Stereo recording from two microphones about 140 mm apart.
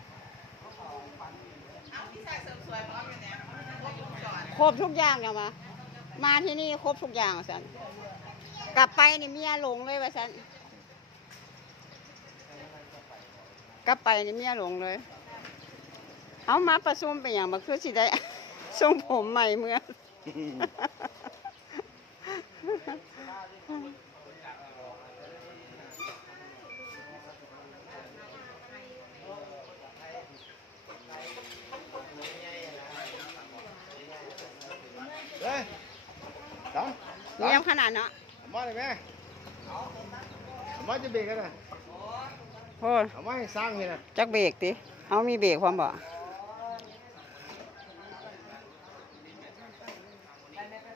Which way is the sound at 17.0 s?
25° left (ahead or behind).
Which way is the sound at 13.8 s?
30° left (ahead or behind).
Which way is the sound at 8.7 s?
30° left (ahead or behind).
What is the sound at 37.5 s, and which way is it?
Speech, 65° left (ahead or behind).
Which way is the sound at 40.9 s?
10° right (ahead or behind).